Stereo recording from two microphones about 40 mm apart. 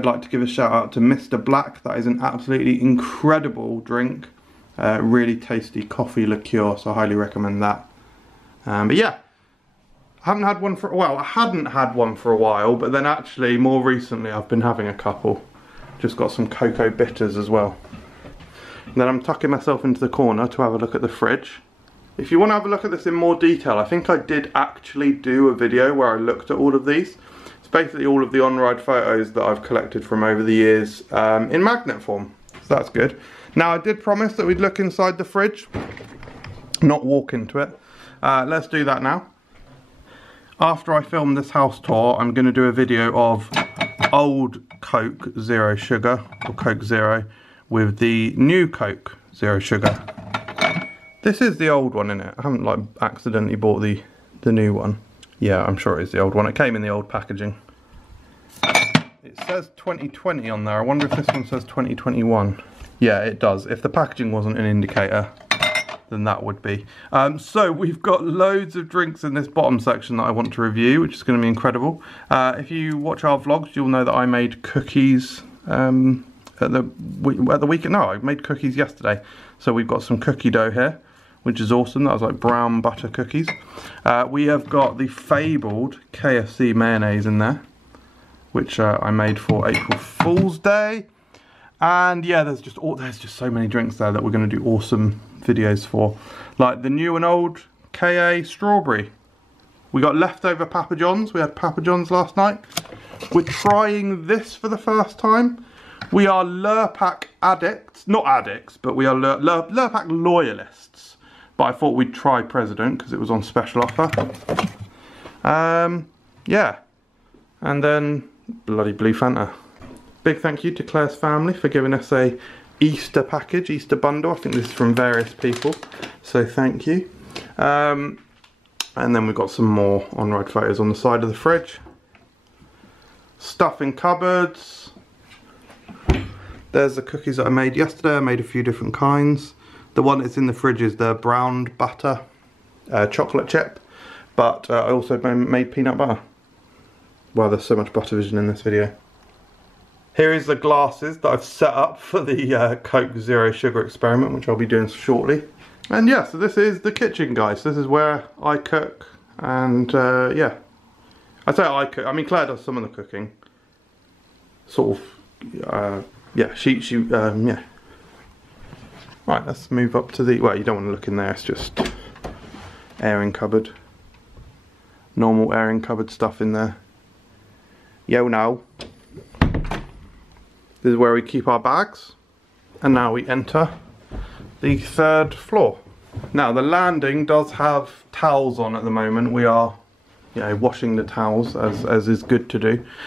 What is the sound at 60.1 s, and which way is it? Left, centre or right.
Speech, centre.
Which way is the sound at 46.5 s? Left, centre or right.
Centre.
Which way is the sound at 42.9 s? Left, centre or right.
Centre.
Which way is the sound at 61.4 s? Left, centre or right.
Centre.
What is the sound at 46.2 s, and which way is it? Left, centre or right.
Dishes, centre.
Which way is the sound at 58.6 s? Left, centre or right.
Centre.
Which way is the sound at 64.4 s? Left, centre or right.
Centre.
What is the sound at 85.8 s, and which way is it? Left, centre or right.
Speech, centre.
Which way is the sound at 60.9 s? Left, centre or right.
Centre.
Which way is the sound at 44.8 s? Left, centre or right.
Centre.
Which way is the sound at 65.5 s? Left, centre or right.
Centre.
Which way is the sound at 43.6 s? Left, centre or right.
Centre.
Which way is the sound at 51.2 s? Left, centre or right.
Centre.